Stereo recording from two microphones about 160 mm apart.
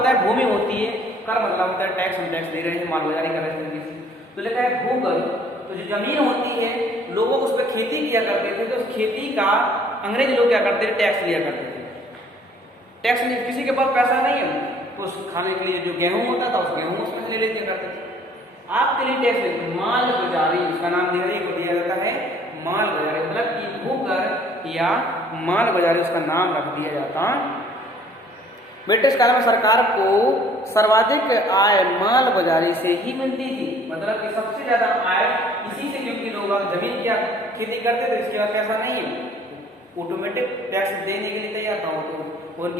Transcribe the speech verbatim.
भूमि होती है, कर मतलब होता है टैक्स, हम टैक्स दे रहे हैं, मालबाजारी कर रहे हैं। तो लिखा है भूगर्भ, तो जो जमीन होती है लोगों उस पर खेती किया करते थे, तो उस खेती का अंग्रेज लोग क्या करते थे, टैक्स लिया करते थे। टैक्स नहीं, किसी के पास पैसा नहीं है, उस खाने के लिए जो गेहूं होता था उस गेहूं उसमें ले लेते करते थे। आपके लिए टैक्स लेते, माल बाजारी, उसका नाम दिया को दिया जाता है माल बाजारी, मतलब कि भूगर्भ या माल बाजारी उसका नाम रख दिया जाता। ब्रिटिश काल में सरकार को सर्वाधिक आय माल बाजारी से ही मिलती थी, मतलब कि सबसे ज्यादा आय इसी से, क्योंकि लोग जमीन की खेती करते थे, इसके बाद पैसा नहीं है, ऑटोमेटिक टैक्स देने के लिए तैयार था। तो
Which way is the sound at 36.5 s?
15° right (ahead or behind).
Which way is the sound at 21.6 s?
20° right (ahead or behind).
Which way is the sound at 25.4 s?
10° left (ahead or behind).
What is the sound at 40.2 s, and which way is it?
Speech, 15° right (ahead or behind).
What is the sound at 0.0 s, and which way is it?
A woman's voice, 5° left (ahead or behind).